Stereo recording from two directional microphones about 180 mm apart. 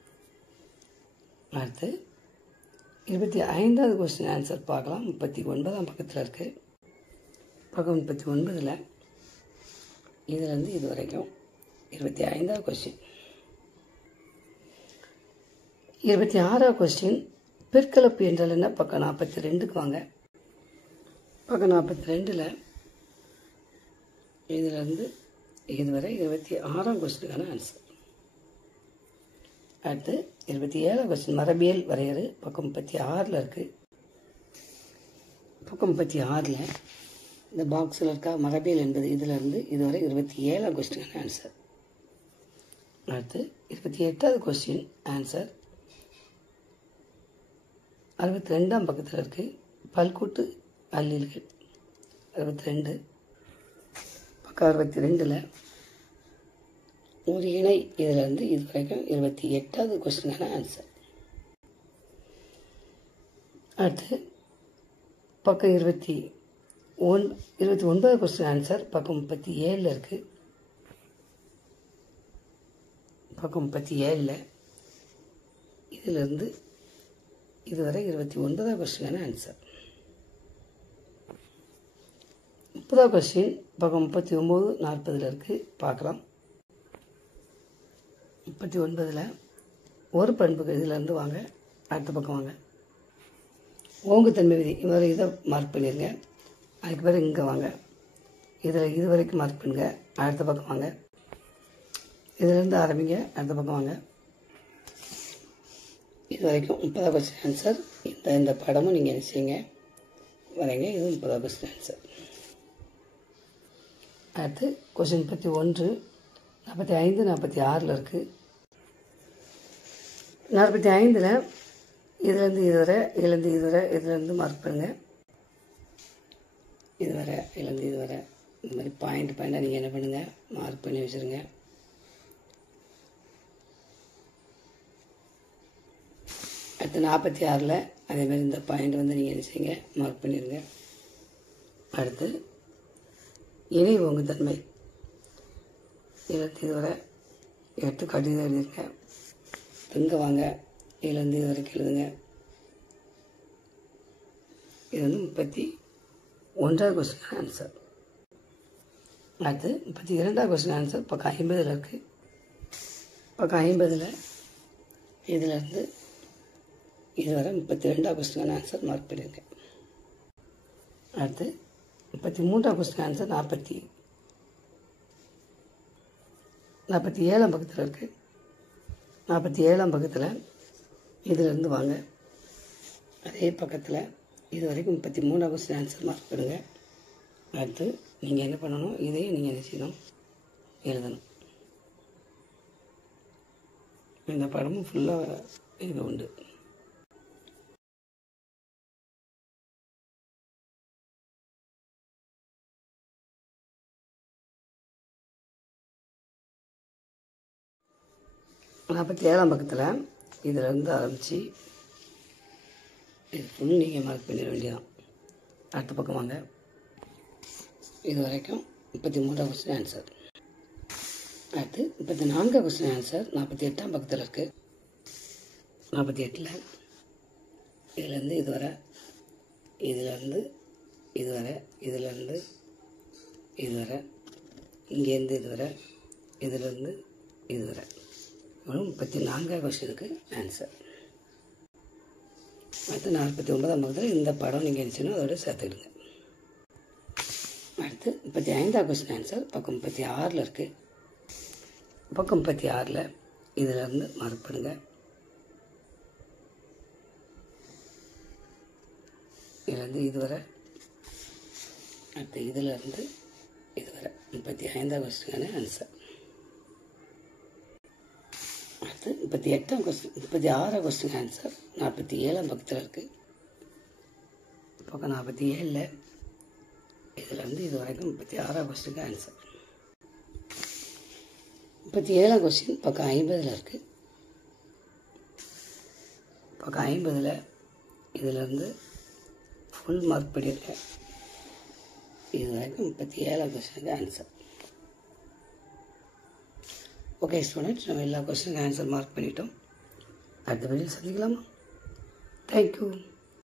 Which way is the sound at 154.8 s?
Centre (ahead or behind).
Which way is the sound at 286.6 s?
Centre (ahead or behind).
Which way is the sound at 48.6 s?
5° left (ahead or behind).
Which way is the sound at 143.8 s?
5° right (ahead or behind).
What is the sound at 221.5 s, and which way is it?
Speech, centre (ahead or behind).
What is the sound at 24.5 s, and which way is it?
A man's voice, centre (ahead or behind).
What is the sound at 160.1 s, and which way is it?
Speech, 5° left (ahead or behind).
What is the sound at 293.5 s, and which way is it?
Speech, 5° right (ahead or behind).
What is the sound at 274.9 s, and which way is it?
Speech, 5° left (ahead or behind).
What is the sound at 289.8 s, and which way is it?
Speech, centre (ahead or behind).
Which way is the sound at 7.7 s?
5° left (ahead or behind).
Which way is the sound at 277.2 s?
Centre (ahead or behind).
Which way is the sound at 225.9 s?
5° right (ahead or behind).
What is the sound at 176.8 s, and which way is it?
Speech, 5° left (ahead or behind).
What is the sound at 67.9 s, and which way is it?
Speech, 25° right (ahead or behind).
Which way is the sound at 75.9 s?
Centre (ahead or behind).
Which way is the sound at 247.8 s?
Centre (ahead or behind).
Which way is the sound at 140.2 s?
Centre (ahead or behind).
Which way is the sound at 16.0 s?
5° left (ahead or behind).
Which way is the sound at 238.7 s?
Centre (ahead or behind).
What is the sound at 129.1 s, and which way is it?
A woman's voice, centre (ahead or behind).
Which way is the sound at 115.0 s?
25° right (ahead or behind).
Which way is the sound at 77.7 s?
5° left (ahead or behind).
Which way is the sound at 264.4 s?
5° right (ahead or behind).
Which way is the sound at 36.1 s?
Centre (ahead or behind).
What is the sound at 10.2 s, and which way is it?
Speech, centre (ahead or behind).